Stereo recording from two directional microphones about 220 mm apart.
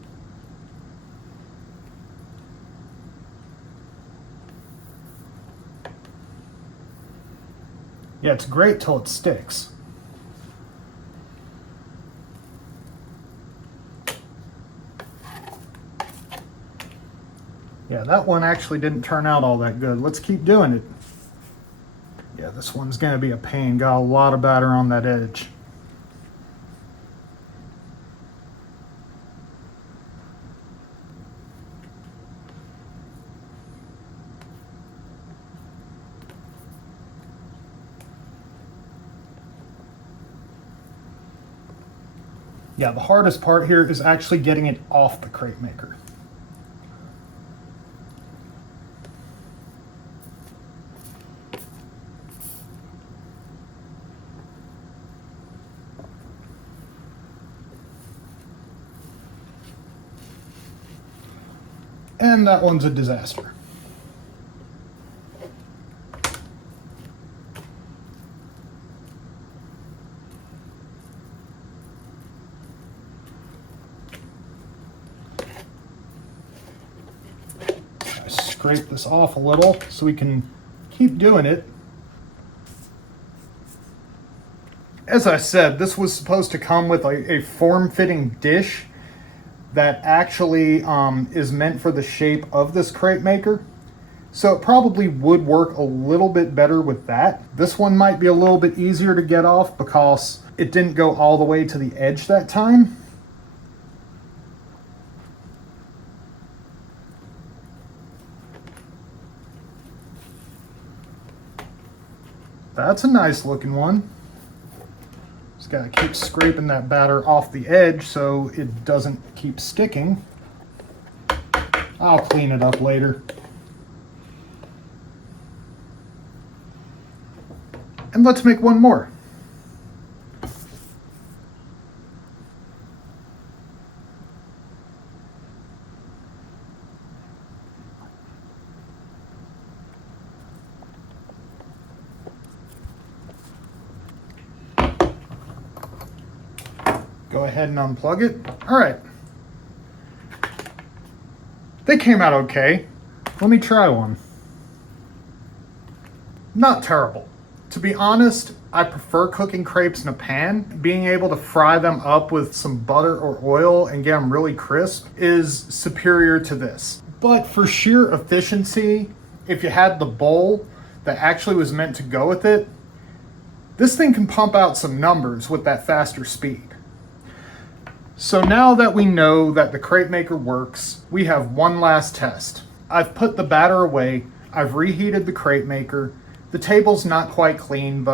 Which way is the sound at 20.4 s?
30° left (ahead or behind).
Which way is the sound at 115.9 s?
Centre (ahead or behind).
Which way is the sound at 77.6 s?
Centre (ahead or behind).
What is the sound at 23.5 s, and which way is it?
Speech, 20° left (ahead or behind).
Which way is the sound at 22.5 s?
30° left (ahead or behind).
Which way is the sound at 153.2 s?
Centre (ahead or behind).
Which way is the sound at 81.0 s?
25° right (ahead or behind).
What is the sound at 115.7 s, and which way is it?
Speech, 25° right (ahead or behind).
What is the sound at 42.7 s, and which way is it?
Speech, 25° right (ahead or behind).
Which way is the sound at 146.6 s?
Centre (ahead or behind).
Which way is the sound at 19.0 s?
15° left (ahead or behind).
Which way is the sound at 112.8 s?
15° right (ahead or behind).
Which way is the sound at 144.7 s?
Centre (ahead or behind).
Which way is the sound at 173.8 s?
10° right (ahead or behind).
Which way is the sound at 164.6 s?
10° right (ahead or behind).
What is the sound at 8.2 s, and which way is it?
Speech, 25° right (ahead or behind).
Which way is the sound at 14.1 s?
5° left (ahead or behind).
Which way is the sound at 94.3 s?
15° right (ahead or behind).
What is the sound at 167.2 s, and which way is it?
Speech, 25° right (ahead or behind).